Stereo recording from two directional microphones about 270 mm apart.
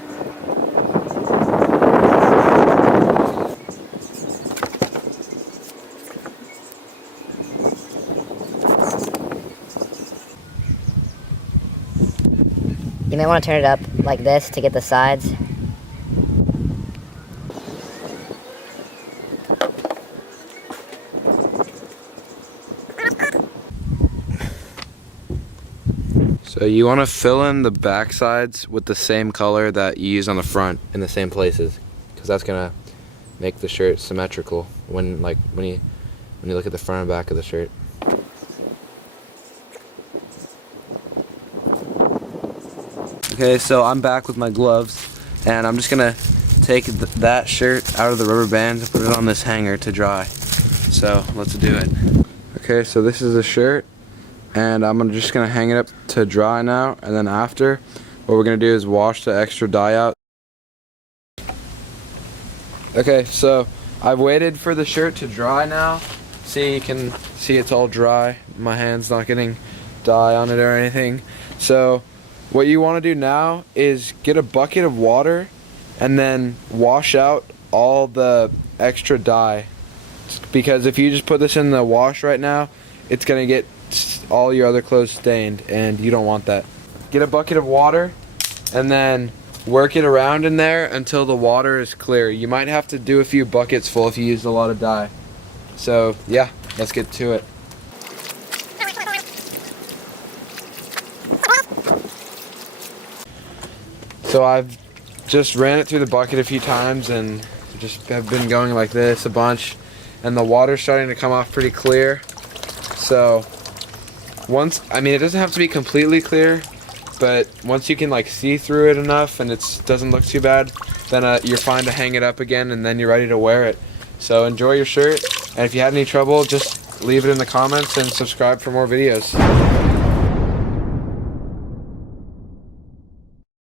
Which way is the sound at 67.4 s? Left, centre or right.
Centre.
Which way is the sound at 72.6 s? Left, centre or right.
Centre.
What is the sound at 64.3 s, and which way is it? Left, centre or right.
Speech, centre.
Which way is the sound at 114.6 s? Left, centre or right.
Centre.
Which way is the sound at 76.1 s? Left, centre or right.
Centre.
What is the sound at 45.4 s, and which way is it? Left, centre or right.
Speech, centre.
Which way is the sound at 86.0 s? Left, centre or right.
Right.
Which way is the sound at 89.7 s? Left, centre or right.
Centre.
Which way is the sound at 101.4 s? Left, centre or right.
Centre.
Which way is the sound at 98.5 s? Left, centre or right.
Centre.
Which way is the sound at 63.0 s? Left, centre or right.
Right.